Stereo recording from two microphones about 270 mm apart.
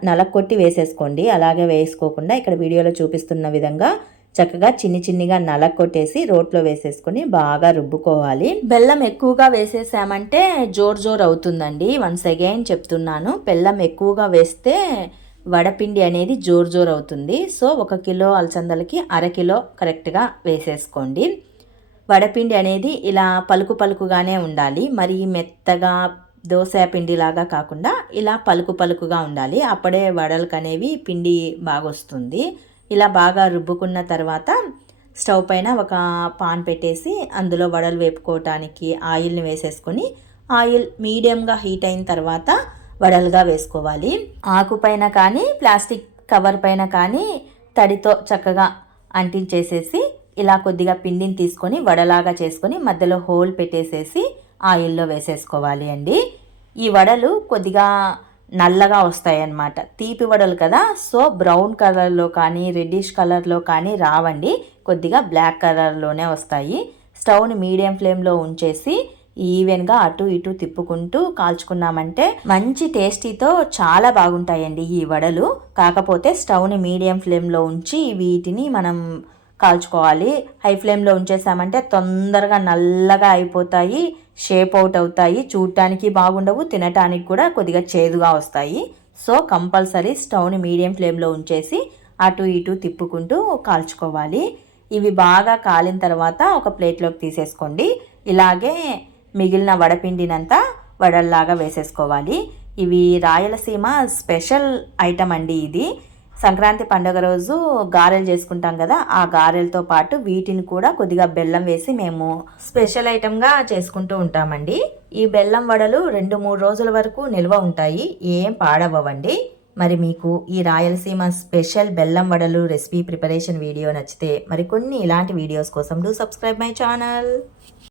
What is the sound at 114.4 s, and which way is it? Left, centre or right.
Speech, right.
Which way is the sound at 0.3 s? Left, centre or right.
Centre.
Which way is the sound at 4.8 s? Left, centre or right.
Centre.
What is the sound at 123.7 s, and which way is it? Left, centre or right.
A woman's voice, right.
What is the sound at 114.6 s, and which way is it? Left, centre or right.
A woman's voice, centre.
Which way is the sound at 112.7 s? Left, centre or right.
Centre.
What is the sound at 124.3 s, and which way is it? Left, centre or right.
A woman's voice, centre.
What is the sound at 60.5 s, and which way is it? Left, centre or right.
A woman's voice, centre.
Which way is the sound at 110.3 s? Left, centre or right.
Centre.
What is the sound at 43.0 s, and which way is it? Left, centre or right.
A woman's voice, centre.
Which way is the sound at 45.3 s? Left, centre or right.
Centre.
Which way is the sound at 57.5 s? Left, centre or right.
Centre.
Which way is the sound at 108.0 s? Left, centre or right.
Right.